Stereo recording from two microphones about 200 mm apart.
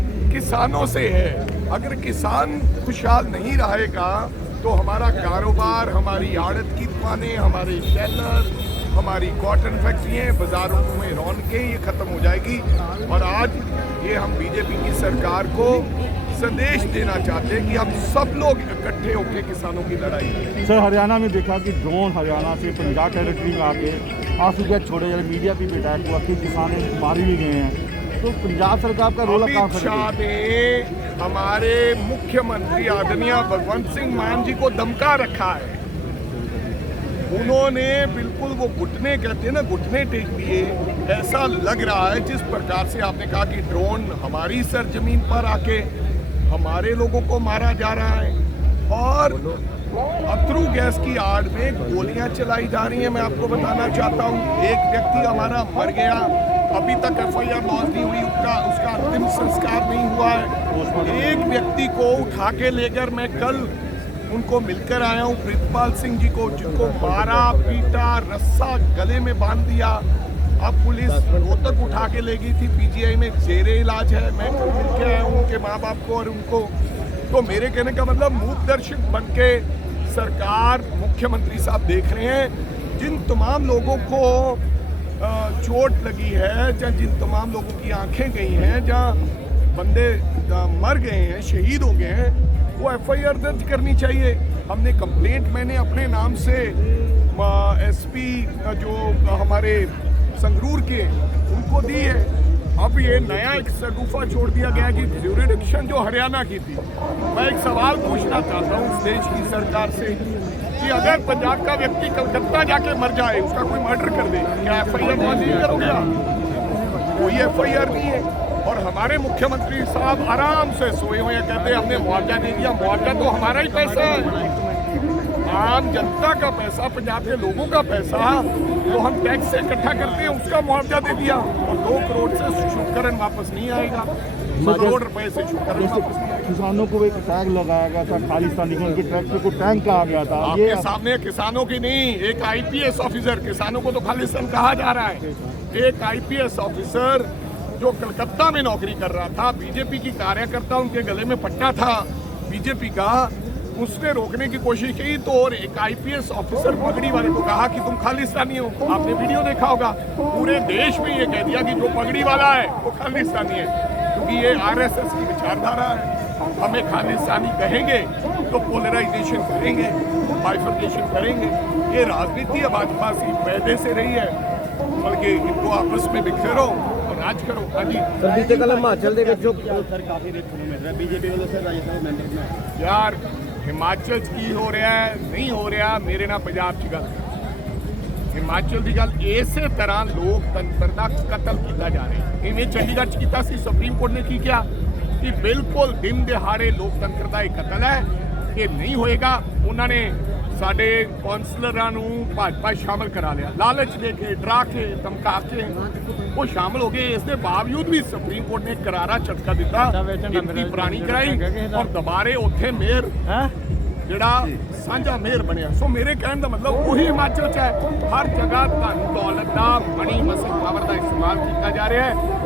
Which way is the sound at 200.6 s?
10° right (ahead or behind).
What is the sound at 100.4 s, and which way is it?
Speech, 15° right (ahead or behind).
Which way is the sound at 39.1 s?
5° right (ahead or behind).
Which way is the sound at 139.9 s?
25° right (ahead or behind).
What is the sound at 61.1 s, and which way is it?
Speech, centre (ahead or behind).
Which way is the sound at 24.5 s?
30° right (ahead or behind).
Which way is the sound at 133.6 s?
5° right (ahead or behind).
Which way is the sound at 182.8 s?
10° right (ahead or behind).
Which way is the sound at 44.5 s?
5° right (ahead or behind).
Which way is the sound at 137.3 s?
20° right (ahead or behind).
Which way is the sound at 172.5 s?
5° right (ahead or behind).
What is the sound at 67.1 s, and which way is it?
Speech, 5° right (ahead or behind).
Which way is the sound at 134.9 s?
5° right (ahead or behind).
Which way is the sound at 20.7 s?
30° right (ahead or behind).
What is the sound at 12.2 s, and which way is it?
Speech, centre (ahead or behind).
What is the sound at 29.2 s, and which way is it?
Speech, 5° right (ahead or behind).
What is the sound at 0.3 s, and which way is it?
Speech, 5° right (ahead or behind).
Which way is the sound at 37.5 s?
Centre (ahead or behind).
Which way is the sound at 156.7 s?
5° right (ahead or behind).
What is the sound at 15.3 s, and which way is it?
Speech, centre (ahead or behind).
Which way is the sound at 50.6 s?
Centre (ahead or behind).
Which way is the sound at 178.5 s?
25° left (ahead or behind).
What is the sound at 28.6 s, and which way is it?
Speech, 30° right (ahead or behind).